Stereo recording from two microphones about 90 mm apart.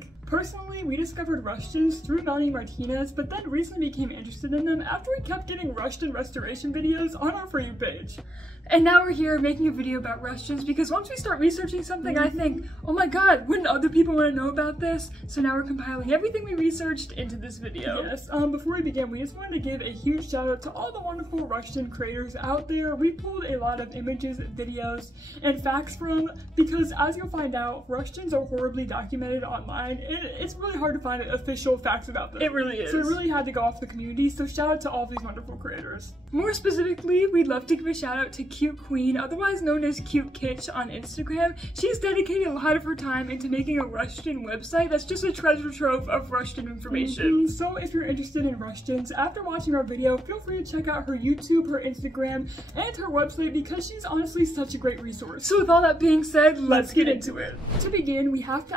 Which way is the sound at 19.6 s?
45° right (ahead or behind).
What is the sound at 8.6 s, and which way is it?
A woman's voice, 10° left (ahead or behind).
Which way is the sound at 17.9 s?
35° right (ahead or behind).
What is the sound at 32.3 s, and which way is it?
A man's voice, 5° left (ahead or behind).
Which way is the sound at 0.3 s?
35° right (ahead or behind).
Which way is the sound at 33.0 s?
40° right (ahead or behind).